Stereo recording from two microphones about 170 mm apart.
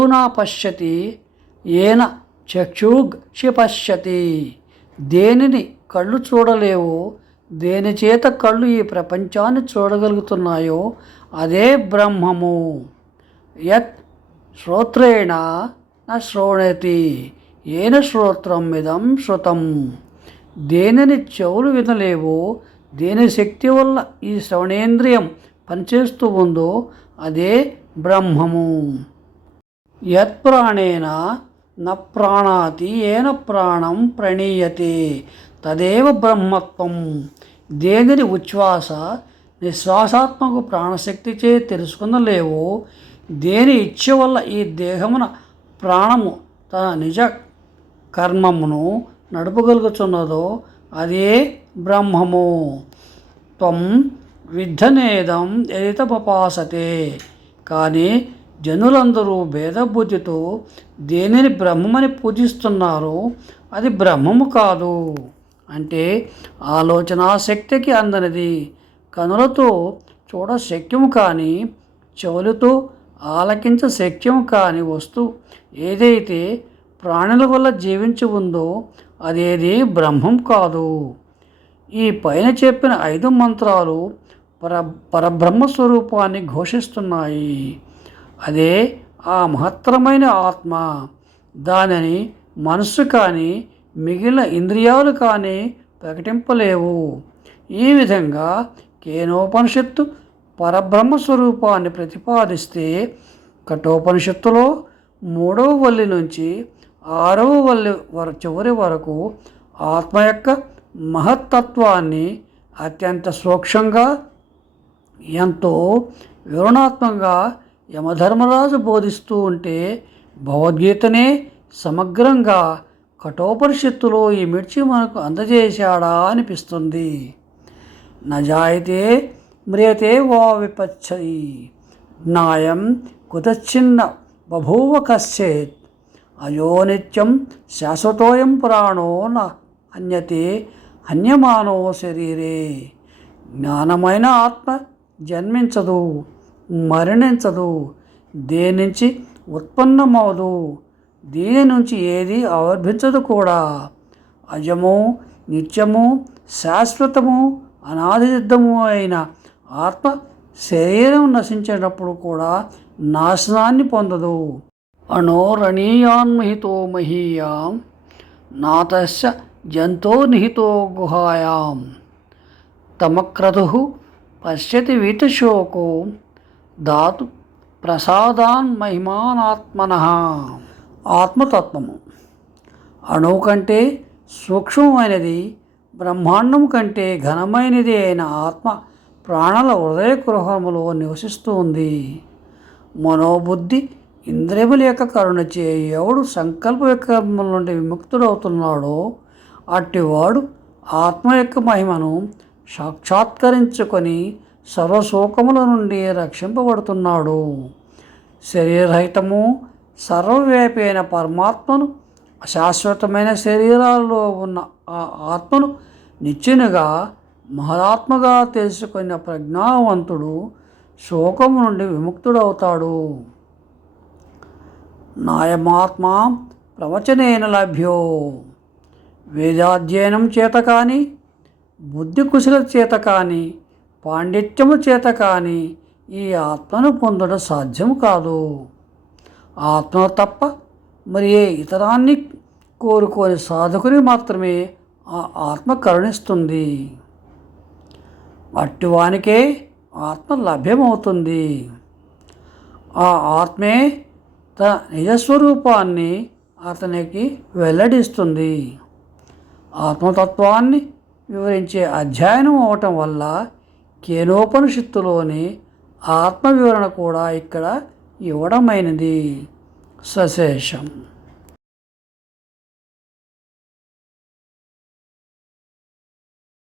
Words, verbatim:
न పశ్యతి ఏన చక్షుక్షి పశ్యతి. దేనిని కళ్ళు చూడలేవో, దేని చేత కళ్ళు ఈ ప్రపంచాన్ని చూడగలుగుతున్నాయో అదే బ్రహ్మము. యత్ శ్రోత్రేణ న శ్రోణతి ఏన శ్రోత్రం ఇదం శ్రుతం. దేనిని చెవులు వినలేవో, దేని శక్తి వల్ల ఈ శ్రవణేంద్రియం పనిచేస్తూ ఉందో అదే బ్రహ్మము. యత్ ప్రాణేన న ప్రాణాతి ఏన ప్రాణం ప్రణీయతే తదేవ బ్రహ్మత్వం. దేనిని ఉచ్ఛ్వాస నిశ్వాసాత్మక ప్రాణశక్తి చే తెలుసుకునలేవో, దేని ఇచ్చ వల్ల ఈ దేహమున ప్రాణము తన నిజ కర్మమును నడుపగలుగుతున్నదో అదే బ్రహ్మము. త్వం విద్ధనేదం ఎదితపపాసతే. కానీ జనులందరూ భేదబుద్ధితో దేనిని బ్రహ్మమని పూజిస్తున్నారో అది బ్రహ్మము కాదు. అంటే ఆలోచనా శక్తికి అందనిది, కనులతో చూడ శక్యము కానీ చెవులతో ఆలకించ శక్యము కాని వస్తువు ఏదైతే ప్రాణుల వల్ల జీవించి ఉందో అదేది బ్రహ్మం కాదు. ఈ పైన చెప్పిన ఐదు మంత్రాలు పర పరబ్రహ్మ స్వరూపాన్ని ఘోషిస్తున్నాయి. అదే ఆ మహత్తరమైన ఆత్మ. దానిని మనస్సు కానీ మిగిలిన ఇంద్రియాలు కానీ ప్రకటింపలేవు. ఈ విధంగా కేనోపనిషత్తు పరబ్రహ్మ స్వరూపాన్ని ప్రతిపాదిస్తే, కఠోపనిషత్తులో మూడవ వల్లి నుంచి ఆరవ వల్లి వర చివరి వరకు ఆత్మ యొక్క మహత్తత్వాన్ని అత్యంత సూక్ష్మంగా ఎంతో వివరణాత్మకంగా యమధర్మరాజు బోధిస్తూ ఉంటే, భగవద్గీతనే సమగ్రంగా కఠోపనిషత్తులో ఈ మిర్చి మనకు అందజేశాడా అనిపిస్తుంది. నజాయితే మ్రియతే వా విపచ్చయి జ్ఞాయం కుతశ్చిన్న బభూవ కశ్చేత్ అయో నిత్యం శాశ్వతోయం పురాణో న హన్యతే హన్యమానో శరీరే. జ్ఞానమైన ఆత్మ జన్మించదు, మరణించదు, దేని నుంచి ఉత్పన్నమవదు, దీని నుంచి ఏది ఆవిర్భించదు కూడా. అజము నిత్యము శాశ్వతము అనాది సిద్ధము అయిన ఆత్మ శరీరం నశించేటప్పుడు కూడా నాశనాన్ని పొందదు. అణోరణీయాన్మహితో మహీయాం నాతస్య జంతో నిహితో గుహాయాం తమక్రతు పశ్యతి వీతశోకో ధాతు ప్రసాదాన్ మహిమానాత్మనః. ఆత్మతత్వము అణువు కంటే సూక్ష్మమైనది, బ్రహ్మాండం కంటే ఘనమైనది అయిన ఆత్మ ప్రాణుల హృదయ గృహములో నివసిస్తూ ఉంది. మనోబుద్ధి ఇంద్రియముల యొక్క కరుణచే ఎవడు సంకల్ప వికల్పముల నుండి విముక్తుడవుతున్నాడో అట్టివాడు ఆత్మ యొక్క మహిమను సాక్షాత్కరించుకొని సర్వశోకముల నుండి రక్షింపబడుతున్నాడు. శరీరరహితము సర్వవ్యాపి అయిన పరమాత్మను, అశాశ్వతమైన శరీరాల్లో ఉన్న ఆ ఆత్మను నిత్యునిగా మహాత్మగా తెలుసుకున్న ప్రజ్ఞావంతుడు శోకము నుండి విముక్తుడవుతాడు. నాయమాత్మా ప్రవచనేన లభ్యో. వేదాధ్యయనం చేత కానీ, బుద్ధి కుశల చేత కానీ, పాండిత్యము చేత కానీ ఈ ఆత్మను పొందడం సాధ్యం కాదు. ఆత్మ తప్ప మరి ఏ ఇతరాన్ని కోరుకోని సాధకుని మాత్రమే ఆ ఆత్మ కరుణిస్తుంది. అట్టివానికే ఆత్మ లభ్యమవుతుంది. ఆ ఆత్మే తన నిజస్వరూపాన్ని అతనికి వెల్లడిస్తుంది. ఆత్మతత్వాన్ని వివరించే అధ్యయనం అవటం వల్ల కేనోపనిషత్తులోని ఆత్మ వివరణ కూడా ఇక్కడ ఇవ్వడమైనది. సశేషం.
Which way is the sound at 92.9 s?
10° left (ahead or behind).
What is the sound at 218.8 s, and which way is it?
Speech, 10° left (ahead or behind).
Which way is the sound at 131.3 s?
40° left (ahead or behind).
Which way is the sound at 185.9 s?
10° left (ahead or behind).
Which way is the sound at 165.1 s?
5° left (ahead or behind).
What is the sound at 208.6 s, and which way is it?
Speech, 5° left (ahead or behind).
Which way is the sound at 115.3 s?
10° left (ahead or behind).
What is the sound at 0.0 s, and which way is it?
A woman's voice, 5° left (ahead or behind).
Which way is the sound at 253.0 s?
5° left (ahead or behind).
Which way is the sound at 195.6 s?
5° left (ahead or behind).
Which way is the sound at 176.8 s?
5° left (ahead or behind).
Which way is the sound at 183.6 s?
35° left (ahead or behind).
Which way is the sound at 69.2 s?
5° left (ahead or behind).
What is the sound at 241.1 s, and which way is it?
Speech, 5° left (ahead or behind).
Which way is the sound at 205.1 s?
5° left (ahead or behind).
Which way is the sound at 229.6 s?
10° left (ahead or behind).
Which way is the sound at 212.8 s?
5° left (ahead or behind).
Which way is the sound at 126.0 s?
10° left (ahead or behind).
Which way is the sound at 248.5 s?
10° left (ahead or behind).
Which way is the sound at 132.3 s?
10° left (ahead or behind).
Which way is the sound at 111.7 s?
5° left (ahead or behind).